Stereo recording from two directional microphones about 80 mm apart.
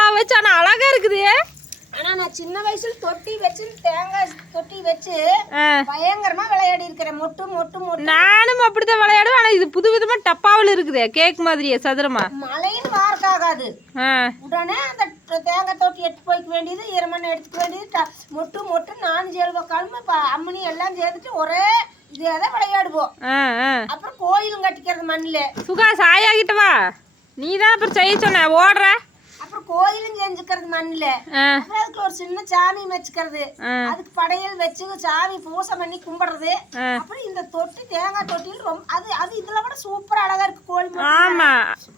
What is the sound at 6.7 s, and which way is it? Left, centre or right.
A woman's voice, right.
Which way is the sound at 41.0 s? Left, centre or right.
Left.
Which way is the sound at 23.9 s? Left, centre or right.
Centre.